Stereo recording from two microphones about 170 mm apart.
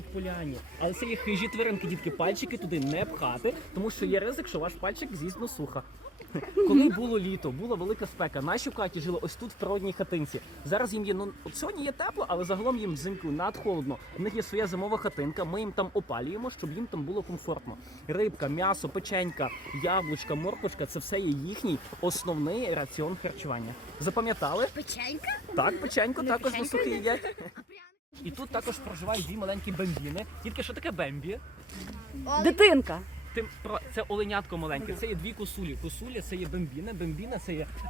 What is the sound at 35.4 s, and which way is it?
Speech, 40° right (ahead or behind).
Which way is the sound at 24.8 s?
80° left.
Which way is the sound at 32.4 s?
10° right (ahead or behind).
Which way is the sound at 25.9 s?
20° left (ahead or behind).